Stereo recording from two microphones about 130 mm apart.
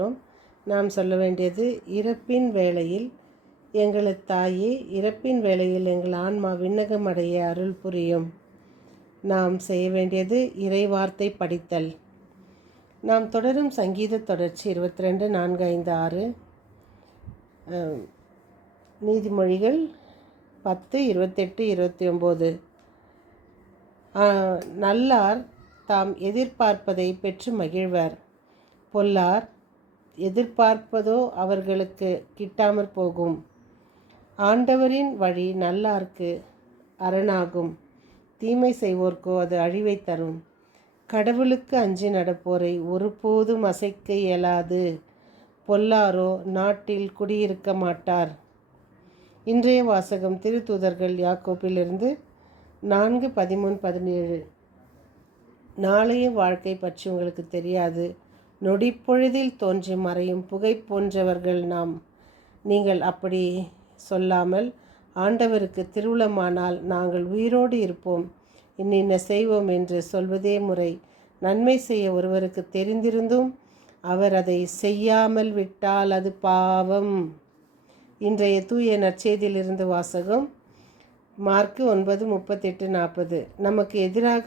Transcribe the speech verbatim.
நாம் சொல்ல வேண்டியது, இறப்பின் வேளையில் எங்களது தாயே, இறப்பின் வேளையில் எங்கள் ஆன்மா விண்ணகம் அடைய அருள் புரியும். நாம் செய்ய வேண்டியது இறைவார்த்தை படித்தல். நாம் தொடரும் சங்கீத தொடர்ச்சி இருபத்தி ரெண்டு நான்கு ஐந்து ஆறு, நீதிமொழிகள் பத்து இருபத்தெட்டு இருபத்தி ஒம்பது. நல்லார் தாம் எதிர்பார்ப்பதை பெற்று மகிழ்வர், பொல்லார் எதிர்பார்ப்பதோ அவர்களுக்கு கிட்டாமற் போகும். ஆண்டவரின் வழி நல்லார்க்கு அரணாகும், தீமை செய்வோர்க்கோ அது அழிவை தரும். கடவுளுக்கு அஞ்சி நடப்போரை ஒருபோதும் அசைக்க இயலாது, பொல்லாரோ நாட்டில் குடியிருக்க மாட்டார். இன்றைய வாசகம் திருத்தூதர்கள் யாக்கோபிலிருந்து நான்கு பதிமூணு பதினேழு. நாளைய வாழ்க்கை பற்றி உங்களுக்கு தெரியாது, நொடிப்பொழுதில் தோன்றி மறையும் புகை போன்றவர்கள் நாம். நீங்கள் அப்படி சொல்லாமல் ஆண்டவருக்கு திருவுளமானால் நாங்கள் உயிரோடு இருப்போம், இன்னின்ன செய்வோம் என்று சொல்வதே முறை. நன்மை செய்ய ஒருவருக்கு தெரிந்திருந்தும் அவர் அதை செய்யாமல் விட்டால் அது பாவம். இன்றைய தூய நற்செய்தியிலிருந்து வாசகம், மார்க்கு ஒன்பது முப்பத்தெட்டு நாற்பது. நமக்கு எதிராக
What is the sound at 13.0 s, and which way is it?
Speech, 55° right (ahead or behind).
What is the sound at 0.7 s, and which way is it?
A woman's voice, 45° right (ahead or behind).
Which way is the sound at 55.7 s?
55° right (ahead or behind).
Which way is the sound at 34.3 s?
55° right (ahead or behind).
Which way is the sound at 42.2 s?
55° right (ahead or behind).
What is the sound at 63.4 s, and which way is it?
A woman's voice, 55° right (ahead or behind).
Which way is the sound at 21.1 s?
50° right (ahead or behind).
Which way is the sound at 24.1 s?
55° right (ahead or behind).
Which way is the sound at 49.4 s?
55° right (ahead or behind).